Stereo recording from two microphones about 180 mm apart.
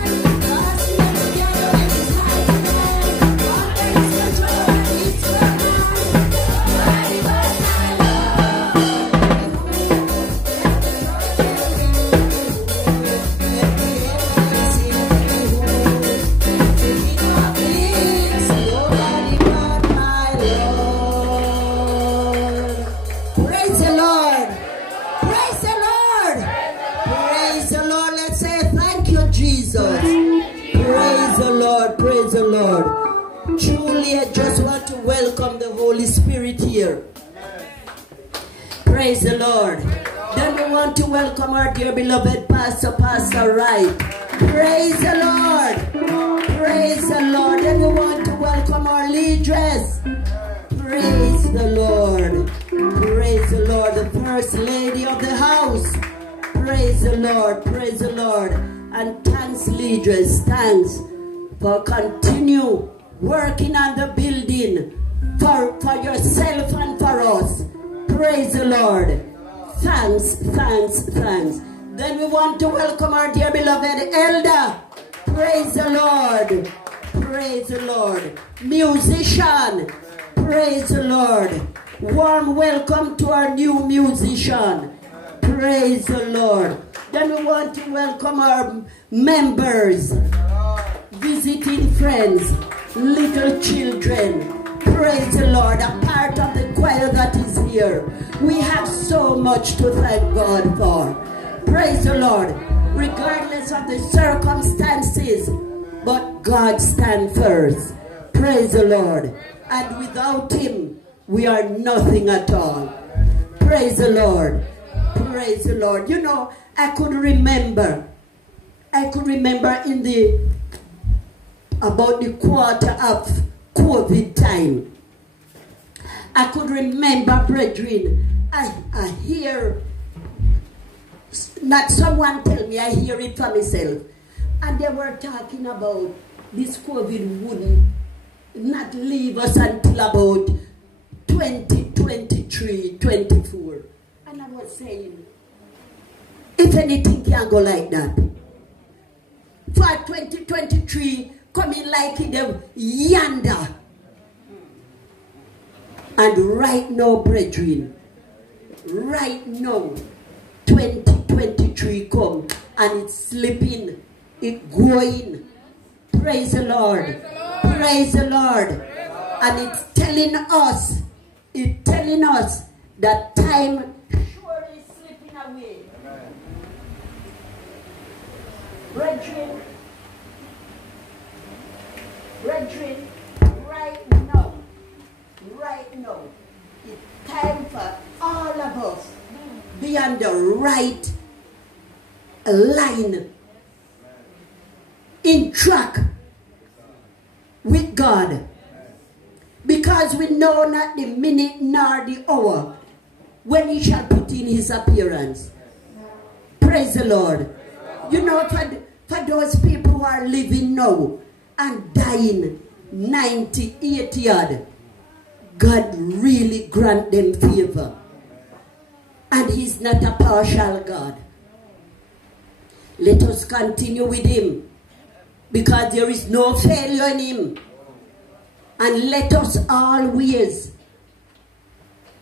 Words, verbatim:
Truly, I just want to welcome the Holy Spirit here. Praise the Lord. Then we want to welcome our dear beloved Pastor, Pastor Wright. Praise the Lord. Praise the Lord. Then we want to welcome our leaders. Praise the Lord. Praise the Lord. The First Lady of the house. Praise the Lord. Praise the Lord. And thanks, leaders. Thanks for continue working on the building for, for yourself and for us. Praise the Lord. Thanks, thanks, thanks. Then we want to welcome our dear beloved elder. Praise the Lord. Praise the Lord. Musician. Praise the Lord. Warm welcome to our new musician. Praise the Lord. Then we want to welcome our members, visiting friends, little children. Praise the Lord, a part of the choir that is here. We have so much to thank God for. Praise the Lord, regardless of the circumstances, but God stands first. Praise the Lord. And without Him, we are nothing at all. Praise the Lord. Praise the Lord. You know, I could remember, I could remember in the, about the quarter of COVID time, I could remember, brethren, I, I hear, not someone tell me, I hear it for myself. And they were talking about this COVID wouldn't not leave us until about twenty twenty-three, twenty-four. And I was saying, if anything can go like that, for twenty twenty-three, coming like in the yonder. And right now, brethren, right now, twenty twenty-three come and it's slipping, it's going. Praise the Lord. Praise the Lord. And it's telling us, it's telling us that time surely is slipping away. Brethren, brethren, right now, right now, it's time for all of us be on the right line, in track with God. Because we know not the minute nor the hour when He shall put in His appearance. Praise the Lord. You know, for, for those people who are living now and dying ninety, eighty odd, God really grant them favor. And He's not a partial God. Let us continue with Him, because there is no failure in Him. And let us always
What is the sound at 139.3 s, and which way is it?
Music, 55° right (ahead or behind).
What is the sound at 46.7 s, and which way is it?
Music, 55° right (ahead or behind).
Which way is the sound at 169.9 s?
55° right (ahead or behind).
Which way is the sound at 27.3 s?
60° right (ahead or behind).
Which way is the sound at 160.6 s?
60° right (ahead or behind).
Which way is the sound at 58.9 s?
55° right (ahead or behind).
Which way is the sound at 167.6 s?
60° right (ahead or behind).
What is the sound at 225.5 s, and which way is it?
Speech, 60° right (ahead or behind).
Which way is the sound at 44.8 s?
55° right (ahead or behind).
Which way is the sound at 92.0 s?
60° right (ahead or behind).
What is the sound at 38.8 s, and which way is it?
Speech, 60° right (ahead or behind).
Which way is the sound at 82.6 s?
60° right (ahead or behind).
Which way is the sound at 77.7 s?
60° right (ahead or behind).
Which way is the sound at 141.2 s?
55° right (ahead or behind).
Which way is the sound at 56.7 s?
60° right (ahead or behind).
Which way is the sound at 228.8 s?
60° right (ahead or behind).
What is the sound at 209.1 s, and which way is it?
Speech, 55° right (ahead or behind).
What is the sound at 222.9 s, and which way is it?
Speech, 60° right (ahead or behind).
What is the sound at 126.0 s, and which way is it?
A woman's voice, 60° right (ahead or behind).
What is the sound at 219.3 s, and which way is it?
Speech, 55° right (ahead or behind).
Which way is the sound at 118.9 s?
55° right (ahead or behind).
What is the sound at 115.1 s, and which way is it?
Speech, 60° right (ahead or behind).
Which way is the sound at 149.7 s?
55° right (ahead or behind).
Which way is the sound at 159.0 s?
60° right (ahead or behind).